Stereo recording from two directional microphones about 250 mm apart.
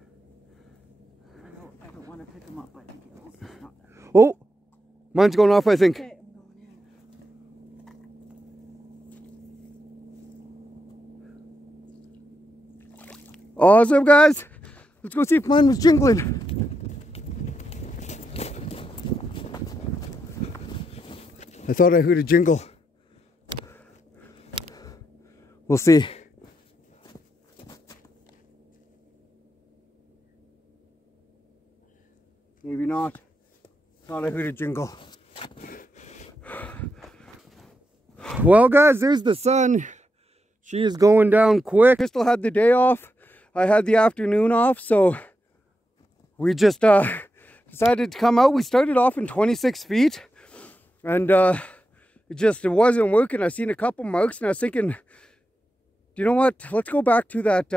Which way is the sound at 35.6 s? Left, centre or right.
Left.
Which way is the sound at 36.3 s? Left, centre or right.
Centre.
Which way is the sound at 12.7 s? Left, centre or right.
Centre.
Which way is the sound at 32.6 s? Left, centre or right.
Centre.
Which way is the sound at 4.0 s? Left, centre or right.
Centre.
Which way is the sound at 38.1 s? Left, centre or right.
Centre.